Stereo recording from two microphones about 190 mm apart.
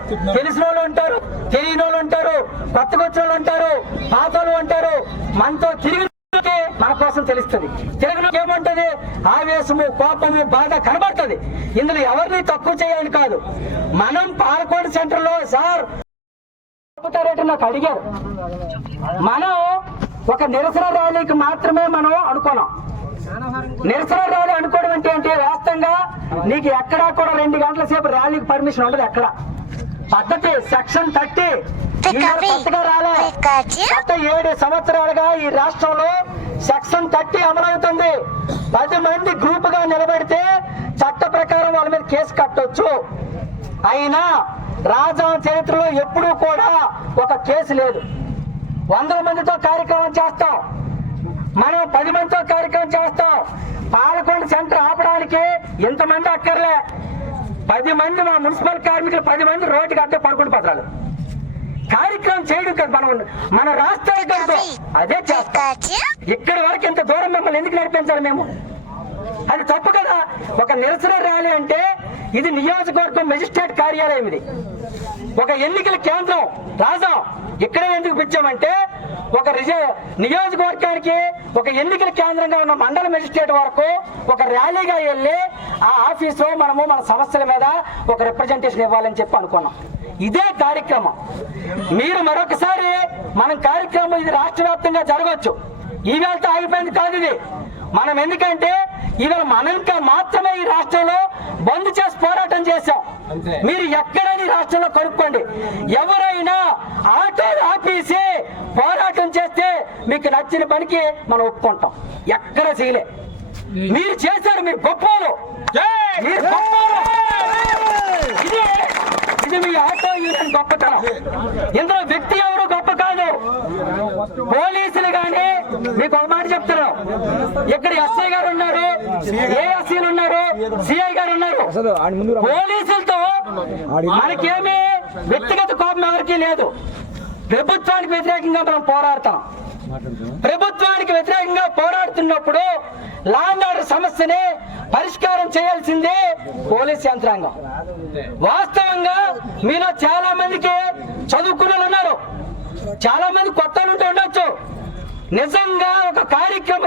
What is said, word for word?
తెలిసిన వాళ్ళు ఉంటారు, తెలియని వాళ్ళు ఉంటారు, కొత్తగా వచ్చిన వాళ్ళు ఉంటారు, పాత వాళ్ళు ఉంటారు. మనతో తిరిగి మన కోసం తెలుస్తుంది. తెలుగులో ఏమంటది? ఆవేశము, కోపము, బాధ కనబడుతుంది. ఇందులో ఎవరిని తక్కువ చేయాలని కాదు. మనం పాలకోట సెంటర్ లో సార్ నాకు అడిగారు, మనం ఒక నిరసన ర్యాలీకి మాత్రమే మనం అనుకున్నాం. నిరసన ర్యాలీ అనుకోవడం అంటే ఏంటి? వాస్తవంగా నీకు ఎక్కడా కూడా రెండు గంటల సేపు ర్యాలీకి పర్మిషన్ ఉండదు. ఎక్కడ పద్ధతి సెక్షన్ థర్టీ కొత్తగా రాలే. గత ఏడు సంవత్సరాలుగా ఈ రాష్ట్రంలో సెక్షన్ థర్టీ అమలవుతుంది. పది మంది గ్రూప్ గా నిలబడితే చట్ట ప్రకారం వాళ్ళ మీద కేసు కట్టొచ్చు. అయినా రాజ్యాంగ చరిత్రలో ఎప్పుడూ కూడా ఒక కేసు లేదు. వందల మందితో కార్యక్రమం చేస్తాం, మనం పది మందితో కార్యక్రమం చేస్తాం. పాలకొండ సెంటర్ ఆపడానికి ఎంతమంది అక్కర్లే. పది మంది మా మున్సిపల్ కార్మికులు పది మంది రోడ్డుకి అడ్డే పడుకుంటూ పత్రాలు కార్యక్రమం చేయడం కదా. మనం మన రాష్ట్రానికి అదే చేస్తాం. ఇక్కడి వరకు ఇంత దూరం మిమ్మల్ని ఎందుకు నడిపించాలి మేము? అది తప్పు కదా. ఒక నిరసన ర్యాలీ అంటే ఇది నియోజకవర్గం మెజిస్ట్రేట్ కార్యాలయం, ఇది ఒక ఎన్నికల కేంద్రం. రాజా ఇక్కడే ఎందుకు పిచ్చామంటే ఒక నియోజకవర్గానికి ఒక ఎన్నికల కేంద్రంగా ఉన్న మండల మెజిస్ట్రేట్ వరకు ఒక ర్యాలీగా వెళ్ళి ఆ ఆఫీసులో మనము మన సమస్యల మీద ఒక రిప్రజెంటేషన్ ఇవ్వాలని చెప్పి అనుకున్నాం. ఇదే కార్యక్రమం. మీరు మరొకసారి మనం కార్యక్రమం ఇది రాష్ట్ర వ్యాప్తంగా జరగవచ్చు. ఈవేళతో ఆగిపోయింది కాదు ఇది. మనం ఎందుకంటే ఇవాళ మనం మాత్రమే ఈ రాష్ట్రంలో బంద్ చేసి పోరాటం చేశాం. మీరు ఎక్కడైనా రాష్ట్రంలో కనుక్కోండి, ఎవరైనా ఆటోలు ఆపేసి పోరాటం చేస్తే మీకు నచ్చిన పనికి మనం ఒప్పుకుంటాం. ఎక్కడ చేయలే. మీరు చేశారు, మీరు గొప్పలు, మీరు గొప్పలు. ఇది ఇది మీ ఆటో యూనియన్ గొప్పతనం. ఇందులో వ్యక్తి ఎవరు గొప్ప కాదు. పోలీసులు గాని మీకు ఒక మాట చెప్తున్నాం, ఇక్కడ ఎస్ఐ గారు ఉన్నారు, ఏఎస్సీలు ఉన్నారు, సిఐ గారు ఉన్నారు. పోలీసులతో మనకేమీ వ్యక్తిగత కోపం ఎవరికీ లేదు. ప్రభుత్వానికి వ్యతిరేకంగా మనం పోరాడతాం. ప్రభుత్వానికి వ్యతిరేకంగా పోరాడుతున్నప్పుడు లా అండ్ ఆర్డర్ సమస్యని పరిష్కారం చేయాల్సిందే పోలీస్ యంత్రాంగం. వాస్తవంగా మీలో చాలా మందికి చదువుకున్న ఉన్నారు, చాలా మంది కొత్త నుండి ఉండొచ్చు. నిజంగా ఒక కార్యక్రమం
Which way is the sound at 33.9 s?
65° left (ahead or behind).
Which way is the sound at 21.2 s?
65° left (ahead or behind).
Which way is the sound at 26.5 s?
65° left (ahead or behind).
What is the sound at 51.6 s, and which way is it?
A man's voice, 55° left (ahead or behind).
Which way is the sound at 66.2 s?
60° left (ahead or behind).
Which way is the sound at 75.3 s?
55° left (ahead or behind).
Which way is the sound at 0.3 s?
55° left (ahead or behind).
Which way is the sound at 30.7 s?
40° left (ahead or behind).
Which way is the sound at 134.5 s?
55° left (ahead or behind).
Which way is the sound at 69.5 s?
60° left (ahead or behind).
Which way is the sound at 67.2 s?
60° left (ahead or behind).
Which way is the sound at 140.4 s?
60° left (ahead or behind).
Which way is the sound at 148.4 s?
55° left (ahead or behind).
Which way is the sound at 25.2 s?
65° left (ahead or behind).